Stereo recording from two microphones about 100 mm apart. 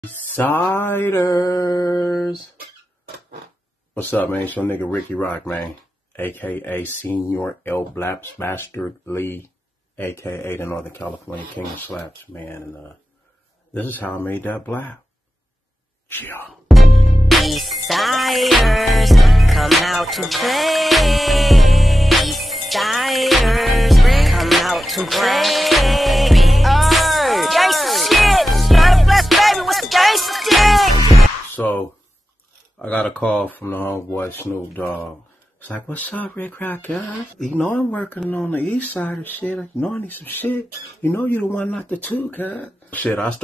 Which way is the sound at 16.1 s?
20° left (ahead or behind).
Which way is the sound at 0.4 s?
20° left (ahead or behind).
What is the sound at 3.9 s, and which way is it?
Speech, 20° left (ahead or behind).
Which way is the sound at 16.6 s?
Centre (ahead or behind).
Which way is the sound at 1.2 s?
35° left (ahead or behind).